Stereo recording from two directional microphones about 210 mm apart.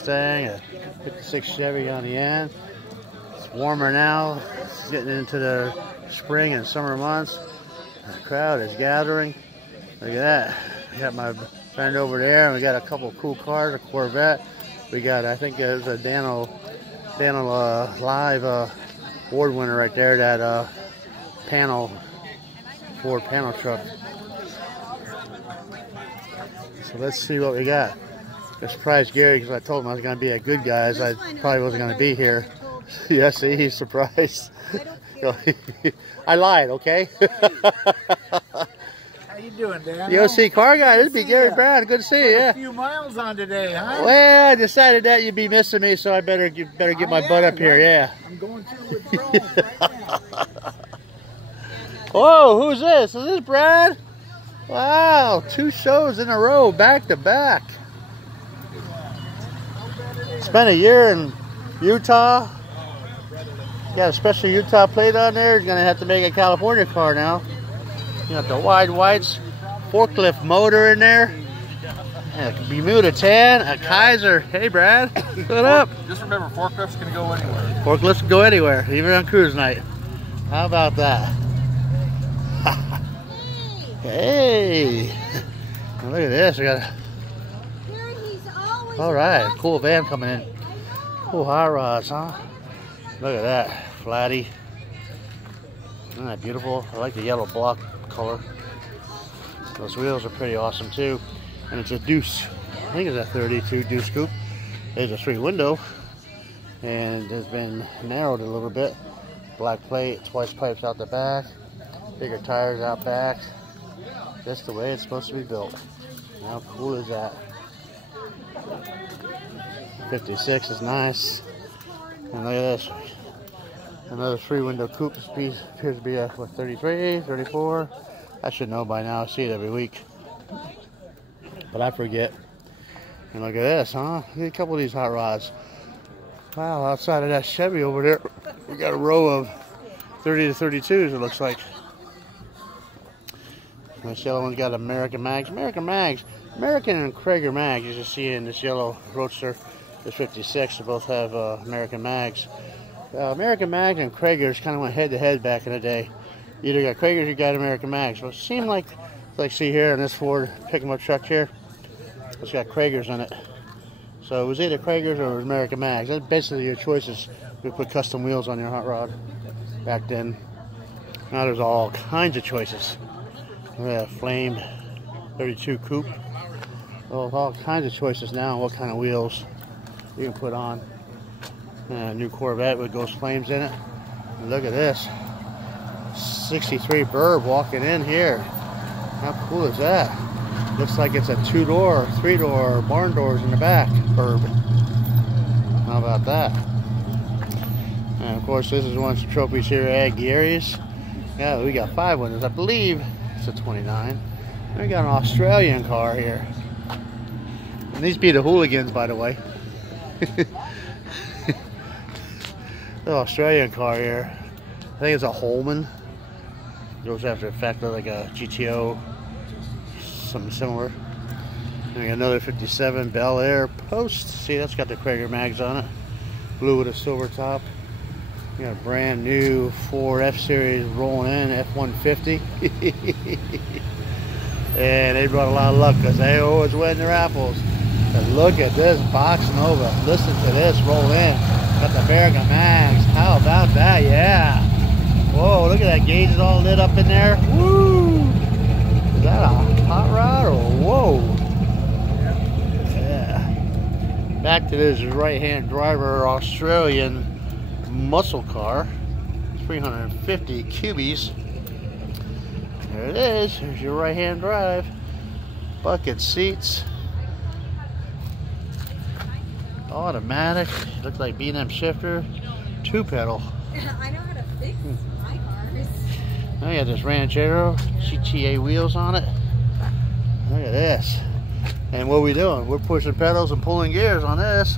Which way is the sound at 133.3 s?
20° right (ahead or behind).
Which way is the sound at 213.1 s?
15° right (ahead or behind).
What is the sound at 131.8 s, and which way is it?
Speech, 25° right (ahead or behind).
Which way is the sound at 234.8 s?
10° right (ahead or behind).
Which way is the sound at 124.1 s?
15° right (ahead or behind).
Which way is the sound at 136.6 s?
25° right (ahead or behind).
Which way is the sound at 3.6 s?
15° right (ahead or behind).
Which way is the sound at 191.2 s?
25° right (ahead or behind).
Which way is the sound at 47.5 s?
30° right (ahead or behind).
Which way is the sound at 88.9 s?
Centre (ahead or behind).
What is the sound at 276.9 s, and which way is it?
Speech, 30° left (ahead or behind).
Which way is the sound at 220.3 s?
15° right (ahead or behind).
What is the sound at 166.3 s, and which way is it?
Speech, 20° right (ahead or behind).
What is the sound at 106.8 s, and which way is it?
Speech, 15° right (ahead or behind).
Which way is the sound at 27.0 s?
15° right (ahead or behind).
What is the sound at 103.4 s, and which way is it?
Speech, 15° right (ahead or behind).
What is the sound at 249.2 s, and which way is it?
Speech, 15° right (ahead or behind).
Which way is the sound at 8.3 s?
15° right (ahead or behind).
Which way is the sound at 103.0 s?
5° right (ahead or behind).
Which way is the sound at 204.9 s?
25° right (ahead or behind).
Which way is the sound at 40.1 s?
25° right (ahead or behind).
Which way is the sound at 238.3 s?
20° right (ahead or behind).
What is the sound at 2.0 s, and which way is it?
Speech, 20° right (ahead or behind).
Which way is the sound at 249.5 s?
10° right (ahead or behind).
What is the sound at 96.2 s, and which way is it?
Speech, 5° right (ahead or behind).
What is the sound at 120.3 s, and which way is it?
Speech, 20° right (ahead or behind).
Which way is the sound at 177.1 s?
15° right (ahead or behind).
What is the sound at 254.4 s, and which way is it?
Speech, 10° right (ahead or behind).